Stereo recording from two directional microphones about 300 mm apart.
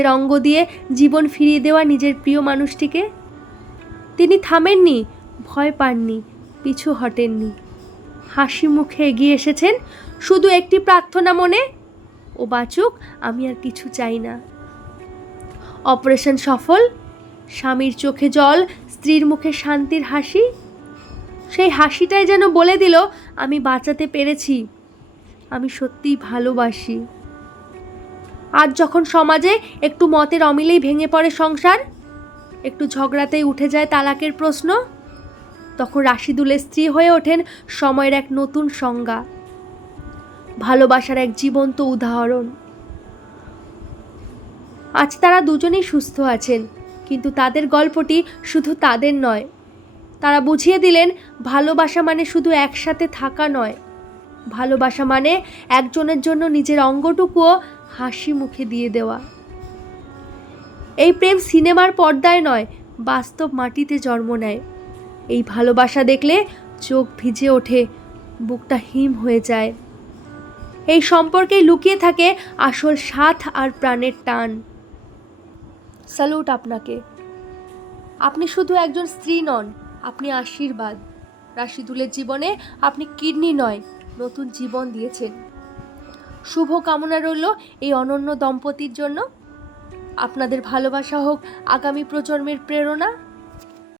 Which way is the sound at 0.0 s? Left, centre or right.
Centre.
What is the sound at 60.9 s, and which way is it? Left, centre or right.
A woman's voice, centre.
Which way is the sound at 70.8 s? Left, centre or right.
Centre.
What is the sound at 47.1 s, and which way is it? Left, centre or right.
A woman's voice, centre.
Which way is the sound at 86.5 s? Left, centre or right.
Centre.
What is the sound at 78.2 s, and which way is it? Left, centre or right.
A woman's voice, centre.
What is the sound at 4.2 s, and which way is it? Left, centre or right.
Speech, centre.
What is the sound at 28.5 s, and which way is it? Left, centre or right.
Speech, centre.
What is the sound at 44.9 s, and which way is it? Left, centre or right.
Speech, centre.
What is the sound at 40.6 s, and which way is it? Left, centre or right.
Speech, centre.